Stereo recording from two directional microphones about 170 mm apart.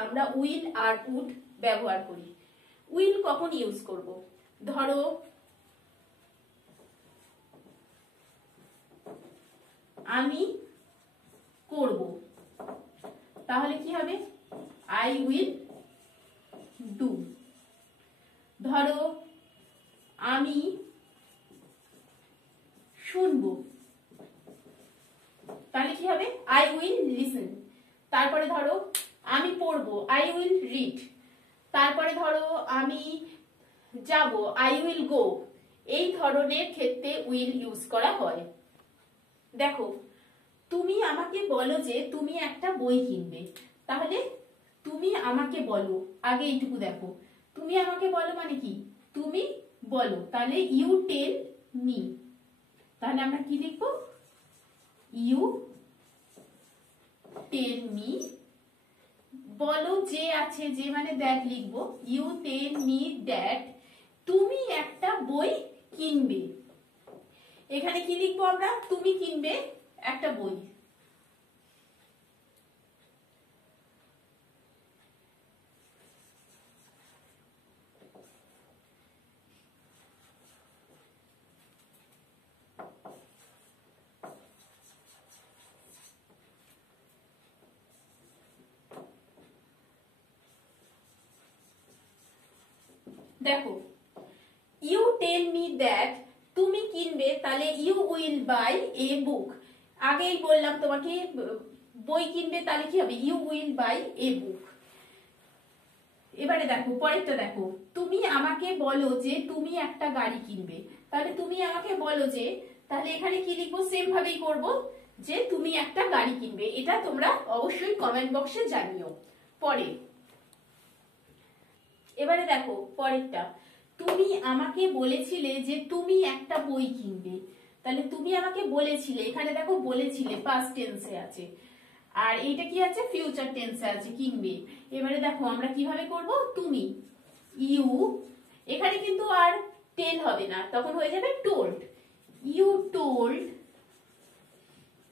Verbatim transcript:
আমরা will R would ব্যবহার করি। উইল কখন ইউজ করব? ধরো আমি করব, তাহলে কি হবে? I will do. ধরো আমি শুনবো, তাহলে কি হবে? I will listen. তারপরে ধরো আমি পড়বো, আই উইল রিড। তারপরে ধরো আমি যাব, আই উইল গো। এই ধরনের ক্ষেত্রে উইল ইউজ করা হয়। দেখো তুমি আমাকে বলো যে তুমি একটা বই কিনবে, তাহলে তুমি আমাকে বলো, আগে এইটুকু দেখো, তুমি আমাকে বলো মানে কি? তুমি বলো, তাহলে ইউ টেল মি। তাহলে আমরা কি লিখবো? You tell me. বলো যে আছে, যে মানে দ্যাট লিখবো, ইউ টেল মি দ্যাট তুমি একটা বই কিনবে। এখানে কি লিখবো আমরা? তুমি কিনবে একটা বই। দেখো ইউ টেল মি দ্যাট তুমি কিনবে, তাহলে ইউ উইল বাই এ বুক। আগেই বললাম তোমাকে বই কিনবে, তাহলে কি হবে? ইউ উইল বাই এ বুক। এবারে দেখো পরেরটা দেখো, তুমি আমাকে বলো যে তুমি একটা গাড়ি কিনবে, তাহলে তুমি আমাকে বলো যে, তাহলে এখানে কি লিখবো? সেম ভাবেই করবো, যে তুমি একটা গাড়ি কিনবে। এটা তোমরা অবশ্যই কমেন্ট বক্সে জানিও। পরে এবারে দেখো পরেরটা, তুমি আমাকে বলেছিলে যে তুমি একটা বই কিনবে, তাহলে তুমি আমাকে বলেছিলে, এখানে দেখো বলেছিলে পাস্ট টেন্সে আছে, আর এইটা কি আছে? ফিউচার টেন্সে আছে, কিনবে। এবারে দেখো আমরা কিভাবে করব? তুমি ইউ, এখানে কিন্তু আর টেল হবে না, তখন হয়ে যাবে টোল্ড। You told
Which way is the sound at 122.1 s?
10° right (ahead or behind).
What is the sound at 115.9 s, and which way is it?
A woman's voice, 10° right (ahead or behind).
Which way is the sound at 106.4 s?
10° right (ahead or behind).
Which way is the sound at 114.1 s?
10° right (ahead or behind).